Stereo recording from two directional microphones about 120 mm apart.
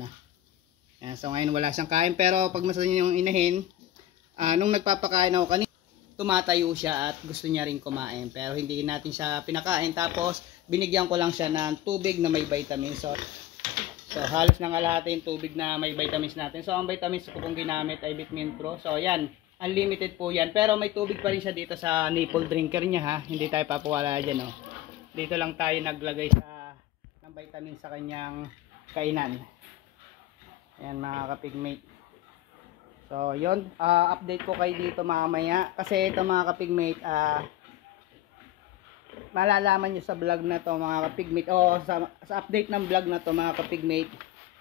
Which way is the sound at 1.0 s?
45° right (ahead or behind).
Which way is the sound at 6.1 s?
10° right (ahead or behind).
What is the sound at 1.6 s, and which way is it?
Speech, 70° right (ahead or behind).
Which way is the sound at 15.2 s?
30° right (ahead or behind).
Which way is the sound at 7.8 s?
35° right (ahead or behind).